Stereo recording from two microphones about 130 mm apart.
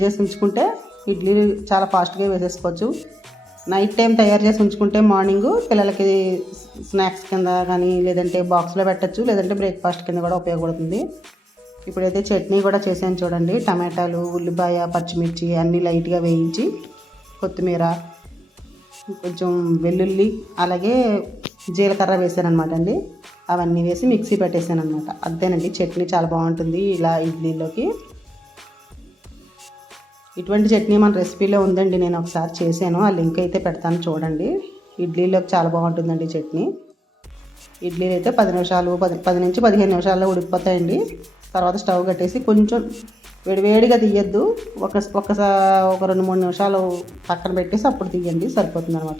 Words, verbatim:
చేసి ఉంచుకుంటే ఇడ్లీ చాలా ఫాస్ట్గా వేసేసుకోవచ్చు. నైట్ టైం తయారు చేసి ఉంచుకుంటే మార్నింగ్ పిల్లలకి స్నాక్స్ కింద కానీ లేదంటే బాక్స్లో పెట్టచ్చు, లేదంటే బ్రేక్ఫాస్ట్ కింద కూడా ఉపయోగపడుతుంది. ఇప్పుడైతే చట్నీ కూడా చేసాను చూడండి. టమాటాలు, ఉల్లిపాయ, పచ్చిమిర్చి అన్నీ లైట్గా వేయించి, కొత్తిమీర, కొంచెం వెల్లుల్లి, అలాగే జీలకర్ర వేసాను అనమాట అండి. అవన్నీ వేసి మిక్సీ పెట్టేసాను అనమాట. అంతేనండి, చట్నీ చాలా బాగుంటుంది ఇలా ఇడ్లీలోకి. ఇటువంటి చట్నీ మన రెసిపీలో ఉందండి, నేను ఒకసారి చేశాను, ఆ లింక్ అయితే పెడతాను చూడండి. ఇడ్లీలోకి చాలా బాగుంటుందండి చట్నీ. ఇడ్లీలు అయితే పది నిమిషాలు పది పది నుంచి పదిహేను నిమిషాల్లో ఉడికిపోతాయండి. తర్వాత స్టవ్ కట్టేసి కొంచెం వేడివేడిగా తీయద్దు, ఒక ఒక ఒక రెండు మూడు నిమిషాలు పక్కన పెట్టేసి అప్పుడు తీయండి, సరిపోతుంది అనమాట.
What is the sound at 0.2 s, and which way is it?
Speech, 30° right (ahead or behind).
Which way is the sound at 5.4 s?
25° right (ahead or behind).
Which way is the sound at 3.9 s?
30° right (ahead or behind).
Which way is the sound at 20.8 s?
25° right (ahead or behind).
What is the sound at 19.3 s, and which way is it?
A woman's voice, 30° right (ahead or behind).